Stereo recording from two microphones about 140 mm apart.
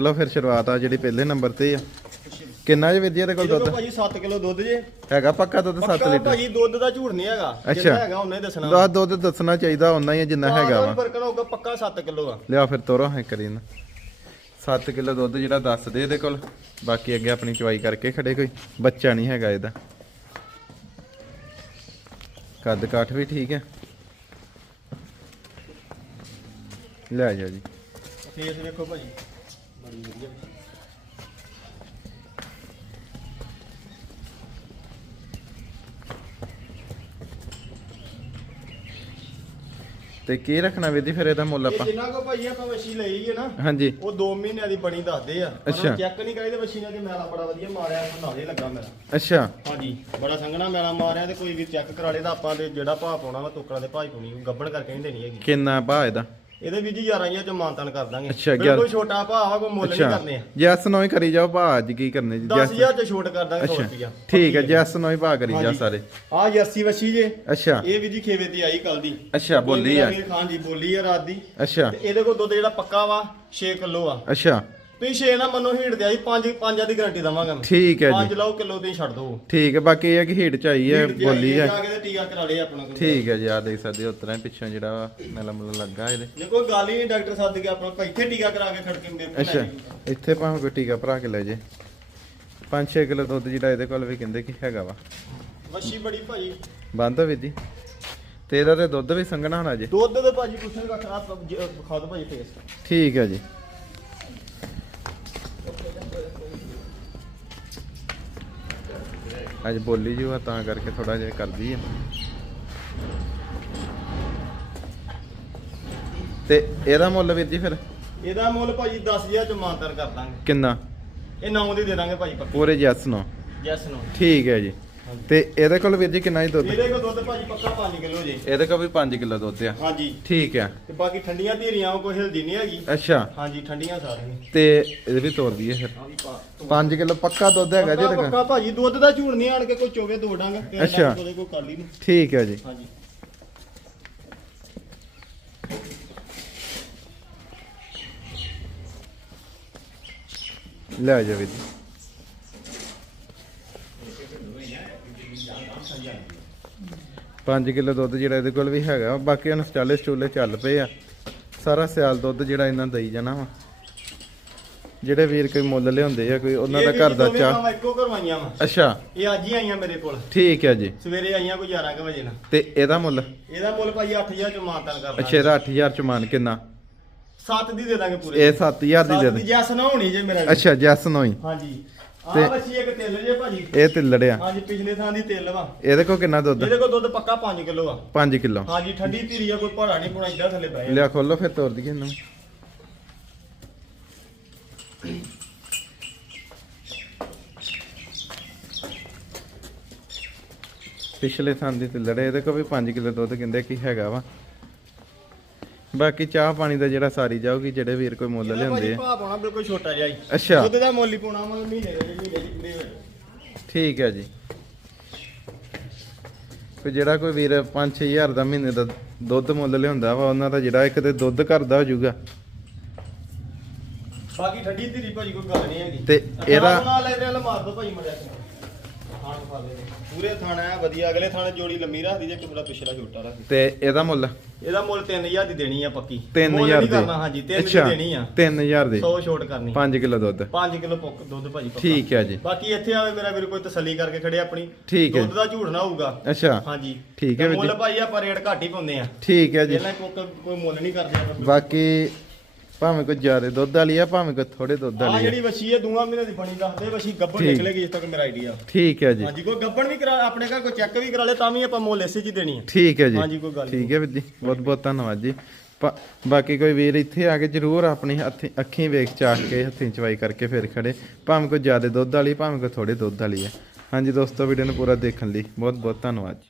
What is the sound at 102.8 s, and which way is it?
Speech, 20° right (ahead or behind).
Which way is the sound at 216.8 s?
20° right (ahead or behind).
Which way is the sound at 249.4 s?
25° right (ahead or behind).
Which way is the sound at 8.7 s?
20° right (ahead or behind).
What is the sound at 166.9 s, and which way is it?
A man's voice, 15° right (ahead or behind).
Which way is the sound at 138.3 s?
20° left (ahead or behind).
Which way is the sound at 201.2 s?
10° right (ahead or behind).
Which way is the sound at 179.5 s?
70° right (ahead or behind).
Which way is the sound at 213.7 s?
15° right (ahead or behind).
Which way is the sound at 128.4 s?
10° right (ahead or behind).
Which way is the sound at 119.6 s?
10° right (ahead or behind).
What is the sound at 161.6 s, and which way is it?
A man's voice, 20° right (ahead or behind).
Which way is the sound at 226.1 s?
20° right (ahead or behind).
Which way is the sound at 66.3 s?
65° right (ahead or behind).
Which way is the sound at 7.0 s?
Centre (ahead or behind).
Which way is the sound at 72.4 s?
5° right (ahead or behind).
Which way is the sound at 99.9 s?
30° right (ahead or behind).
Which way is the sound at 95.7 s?
35° right (ahead or behind).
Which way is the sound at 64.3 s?
15° right (ahead or behind).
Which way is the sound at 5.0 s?
15° right (ahead or behind).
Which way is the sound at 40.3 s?
20° right (ahead or behind).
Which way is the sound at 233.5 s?
15° right (ahead or behind).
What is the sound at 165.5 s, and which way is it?
Speech, 5° right (ahead or behind).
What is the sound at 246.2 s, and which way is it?
A man's voice, 20° right (ahead or behind).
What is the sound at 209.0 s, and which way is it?
A man's voice, 30° right (ahead or behind).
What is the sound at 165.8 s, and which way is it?
A man's voice, 15° right (ahead or behind).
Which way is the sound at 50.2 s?
90° left.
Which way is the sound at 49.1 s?
15° right (ahead or behind).